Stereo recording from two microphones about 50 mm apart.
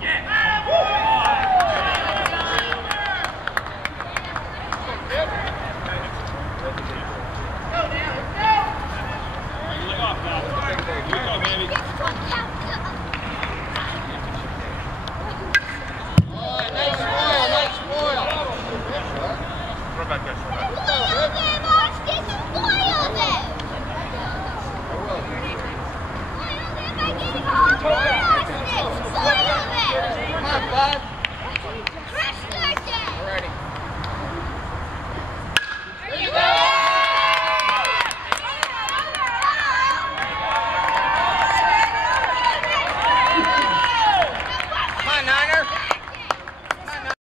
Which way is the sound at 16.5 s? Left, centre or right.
Centre.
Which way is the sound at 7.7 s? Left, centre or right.
Right.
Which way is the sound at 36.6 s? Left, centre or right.
Right.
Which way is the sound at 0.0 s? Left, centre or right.
Right.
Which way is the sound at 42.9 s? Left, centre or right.
Right.